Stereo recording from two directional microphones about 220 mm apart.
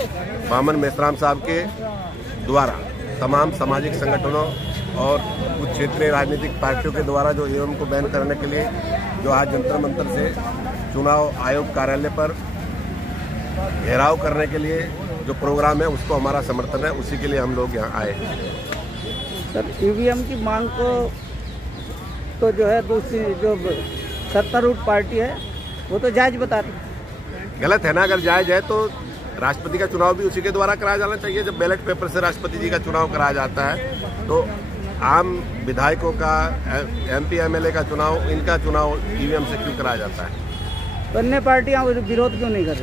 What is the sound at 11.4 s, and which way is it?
Speech, 5° left (ahead or behind).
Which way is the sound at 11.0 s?
20° left (ahead or behind).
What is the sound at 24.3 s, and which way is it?
Speech, 5° right (ahead or behind).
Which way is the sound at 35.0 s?
5° right (ahead or behind).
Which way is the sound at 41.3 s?
10° right (ahead or behind).